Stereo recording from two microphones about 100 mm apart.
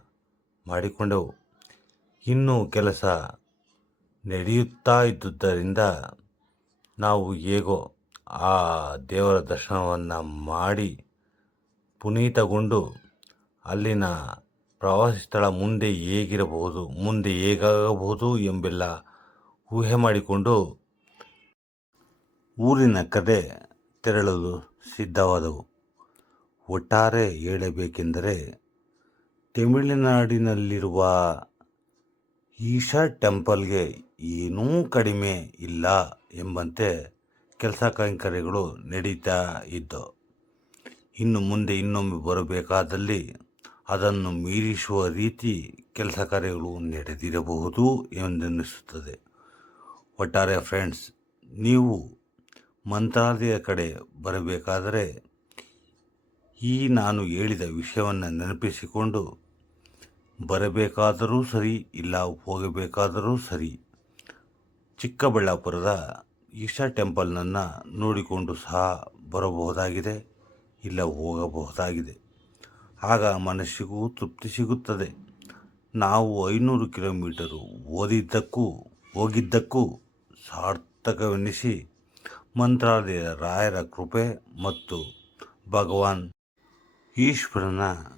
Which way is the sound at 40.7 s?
20° left (ahead or behind).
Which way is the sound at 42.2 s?
20° left (ahead or behind).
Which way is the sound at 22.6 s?
30° left (ahead or behind).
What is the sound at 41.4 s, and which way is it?
Speech, 5° left (ahead or behind).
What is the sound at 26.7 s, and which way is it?
Speech, 30° left (ahead or behind).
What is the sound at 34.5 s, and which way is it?
Speech, 10° left (ahead or behind).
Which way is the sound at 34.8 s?
30° left (ahead or behind).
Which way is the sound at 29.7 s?
25° left (ahead or behind).